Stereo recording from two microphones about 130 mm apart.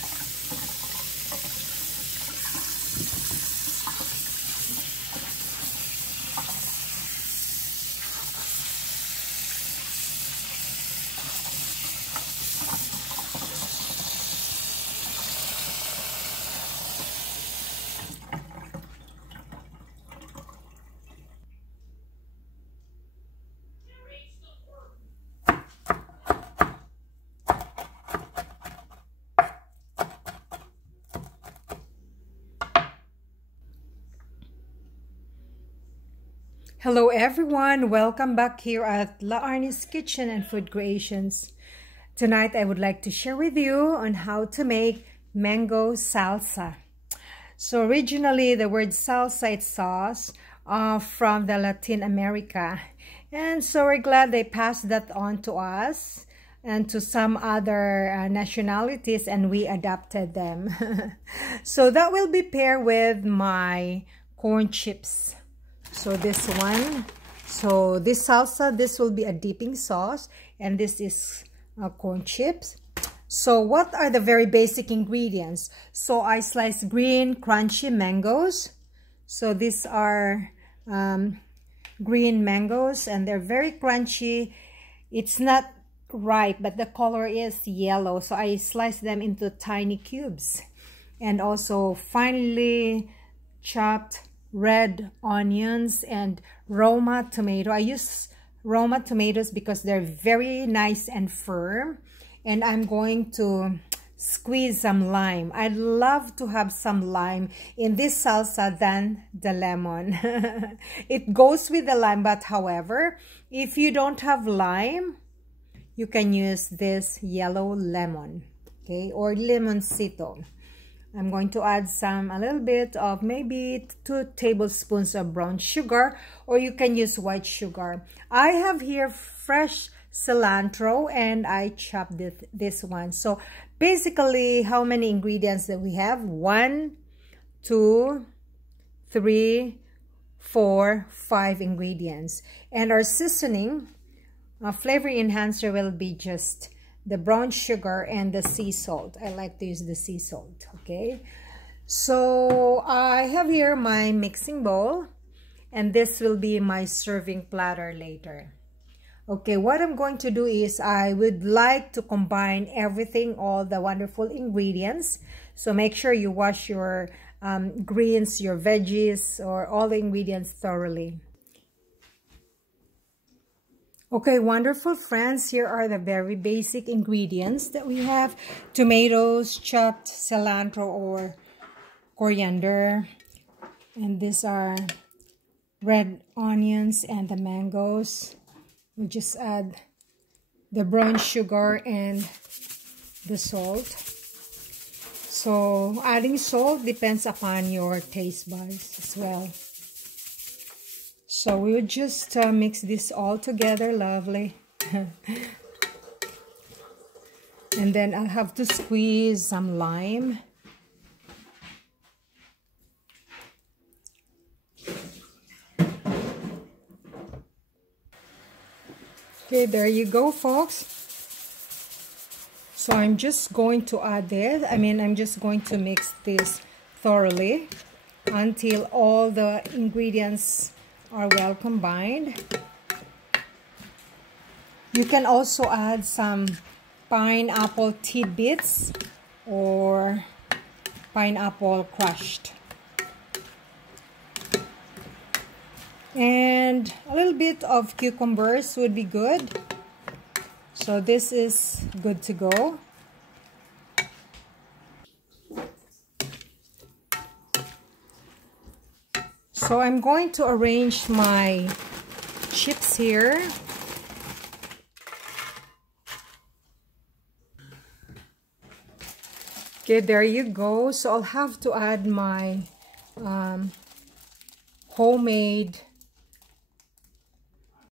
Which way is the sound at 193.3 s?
80° right.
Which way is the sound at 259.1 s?
15° right (ahead or behind).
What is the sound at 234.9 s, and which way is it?
Speech, 25° right (ahead or behind).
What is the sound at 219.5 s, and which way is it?
A woman's voice, 55° right (ahead or behind).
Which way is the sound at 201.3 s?
55° right (ahead or behind).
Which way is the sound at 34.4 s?
Centre (ahead or behind).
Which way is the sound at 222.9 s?
65° right (ahead or behind).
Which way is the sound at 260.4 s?
50° right (ahead or behind).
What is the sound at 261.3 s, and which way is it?
Speech, 55° right (ahead or behind).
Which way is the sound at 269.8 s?
10° right (ahead or behind).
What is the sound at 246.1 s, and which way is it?
Speech, 50° right (ahead or behind).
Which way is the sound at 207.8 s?
75° right (ahead or behind).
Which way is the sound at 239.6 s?
55° right (ahead or behind).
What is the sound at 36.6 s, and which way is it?
A woman's voice, centre (ahead or behind).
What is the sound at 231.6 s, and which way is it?
Dishes, 60° right (ahead or behind).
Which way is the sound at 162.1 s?
15° right (ahead or behind).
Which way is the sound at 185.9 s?
50° right (ahead or behind).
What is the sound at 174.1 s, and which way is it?
Speech, 20° right (ahead or behind).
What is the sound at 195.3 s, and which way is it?
Speech, 70° right (ahead or behind).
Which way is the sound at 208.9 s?
40° right (ahead or behind).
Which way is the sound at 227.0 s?
65° right (ahead or behind).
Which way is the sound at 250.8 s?
45° right (ahead or behind).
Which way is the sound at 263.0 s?
75° right (ahead or behind).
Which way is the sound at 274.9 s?
35° right (ahead or behind).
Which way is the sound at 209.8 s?
50° right (ahead or behind).